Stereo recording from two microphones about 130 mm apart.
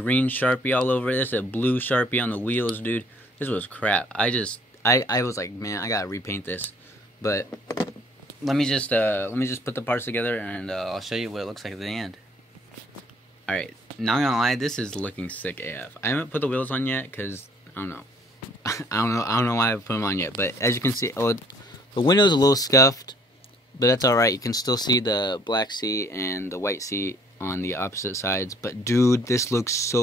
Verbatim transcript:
green Sharpie all over this, a blue Sharpie on the wheels, dude. This was crap. I just, I, I was like, man, I gotta repaint this. But let me just, uh, let me just put the parts together, and uh, I'll show you what it looks like at the end. All right, not gonna lie, this is looking sick A F. I haven't put the wheels on yet because I don't know. I don't know. I don't know why I haven't put them on yet. But as you can see, oh, the window's a little scuffed, but that's all right. You can still see the black seat and the white seat on the opposite sides. But dude, this looks so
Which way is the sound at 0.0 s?
10° left (ahead or behind).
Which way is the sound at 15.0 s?
10° left (ahead or behind).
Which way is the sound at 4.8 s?
25° left (ahead or behind).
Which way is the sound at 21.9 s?
40° left (ahead or behind).